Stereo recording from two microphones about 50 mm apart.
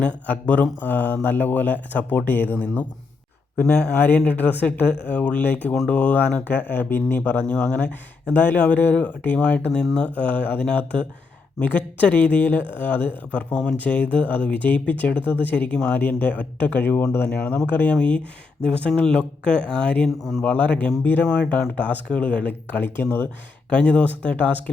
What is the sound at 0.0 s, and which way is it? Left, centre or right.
Speech, left.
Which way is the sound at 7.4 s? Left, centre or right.
Left.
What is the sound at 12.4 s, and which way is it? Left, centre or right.
Speech, left.